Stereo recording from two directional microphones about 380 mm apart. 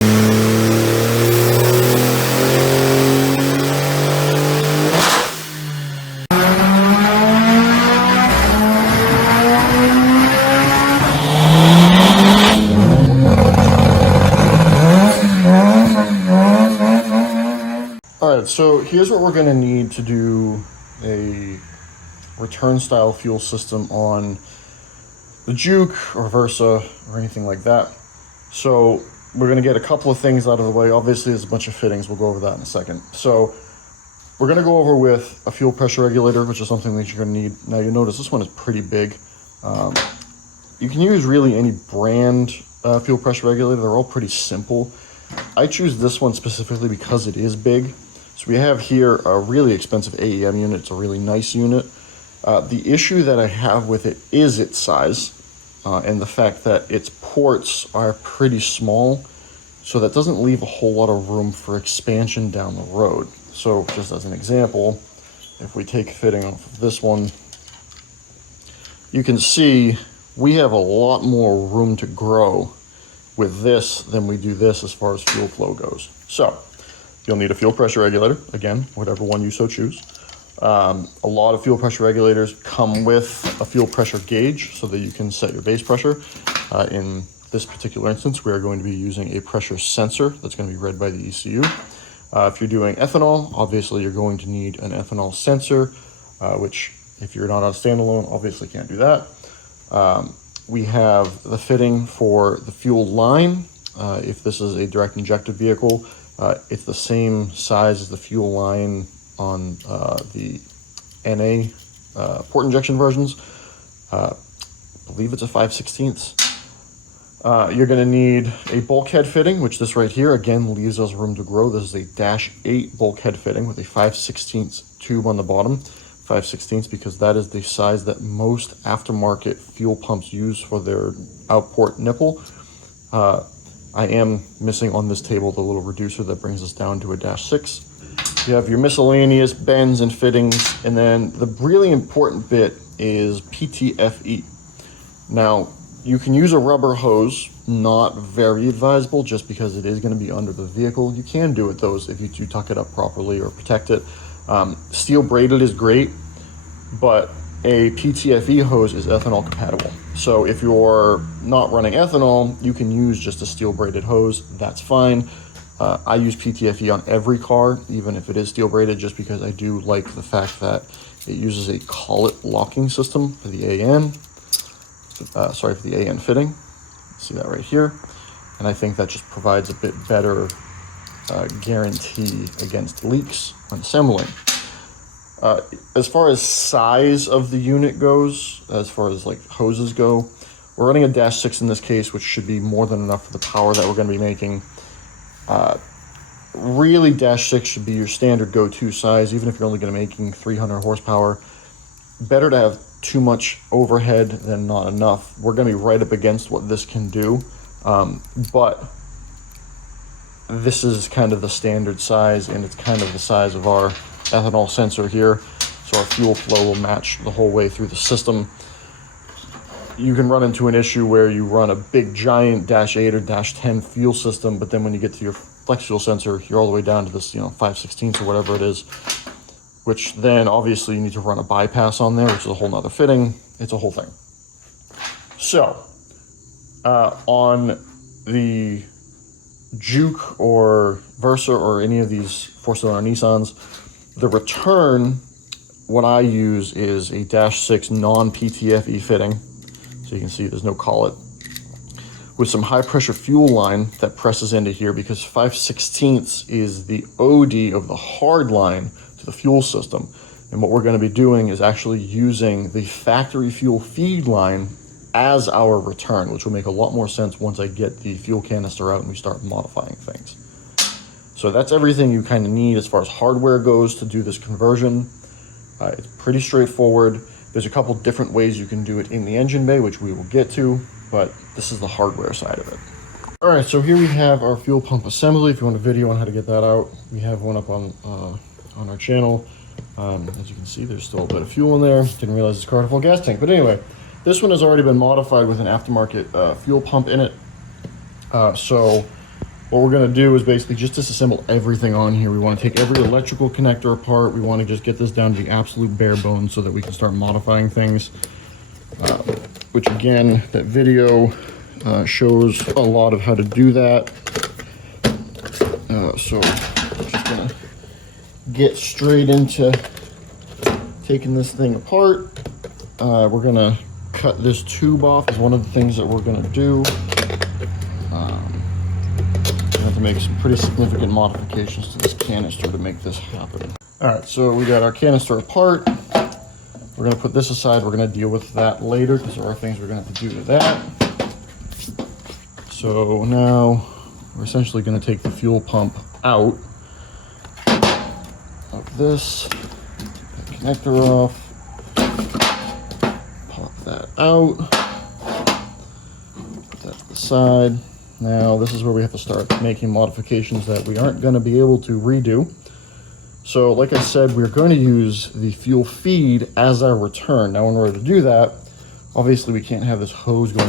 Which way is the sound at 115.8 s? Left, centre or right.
Centre.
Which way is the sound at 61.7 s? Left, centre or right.
Centre.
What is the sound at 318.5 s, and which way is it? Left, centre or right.
Speech, left.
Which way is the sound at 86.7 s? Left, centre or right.
Left.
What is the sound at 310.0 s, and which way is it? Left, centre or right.
Speech, centre.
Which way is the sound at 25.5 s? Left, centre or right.
Centre.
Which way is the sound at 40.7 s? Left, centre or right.
Centre.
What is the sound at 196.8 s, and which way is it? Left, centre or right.
Speech, centre.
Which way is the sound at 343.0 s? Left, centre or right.
Left.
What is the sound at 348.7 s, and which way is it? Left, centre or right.
Speech, centre.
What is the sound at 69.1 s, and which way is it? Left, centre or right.
Speech, centre.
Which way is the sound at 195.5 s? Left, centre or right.
Centre.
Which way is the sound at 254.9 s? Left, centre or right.
Centre.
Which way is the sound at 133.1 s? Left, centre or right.
Centre.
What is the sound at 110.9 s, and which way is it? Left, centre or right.
Typing, centre.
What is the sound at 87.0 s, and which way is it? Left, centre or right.
Speech, centre.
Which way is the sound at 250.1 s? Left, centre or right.
Centre.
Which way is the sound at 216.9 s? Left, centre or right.
Centre.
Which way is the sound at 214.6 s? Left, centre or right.
Centre.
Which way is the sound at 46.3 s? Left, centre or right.
Centre.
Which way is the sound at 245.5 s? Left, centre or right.
Centre.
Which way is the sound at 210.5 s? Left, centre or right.
Centre.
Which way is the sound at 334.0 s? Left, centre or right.
Centre.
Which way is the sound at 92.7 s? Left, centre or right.
Centre.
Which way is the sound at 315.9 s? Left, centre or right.
Left.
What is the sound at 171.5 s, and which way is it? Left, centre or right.
Speech, centre.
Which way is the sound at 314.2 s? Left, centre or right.
Centre.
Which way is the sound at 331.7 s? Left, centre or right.
Centre.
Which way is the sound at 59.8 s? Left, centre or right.
Centre.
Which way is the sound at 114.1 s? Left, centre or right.
Centre.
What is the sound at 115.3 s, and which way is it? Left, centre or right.
Speech, centre.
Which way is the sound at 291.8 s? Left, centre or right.
Centre.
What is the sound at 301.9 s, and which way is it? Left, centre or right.
Speech, left.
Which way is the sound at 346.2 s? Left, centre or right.
Centre.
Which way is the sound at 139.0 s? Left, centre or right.
Centre.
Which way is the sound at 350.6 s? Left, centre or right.
Left.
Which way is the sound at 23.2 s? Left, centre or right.
Centre.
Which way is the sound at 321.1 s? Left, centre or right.
Left.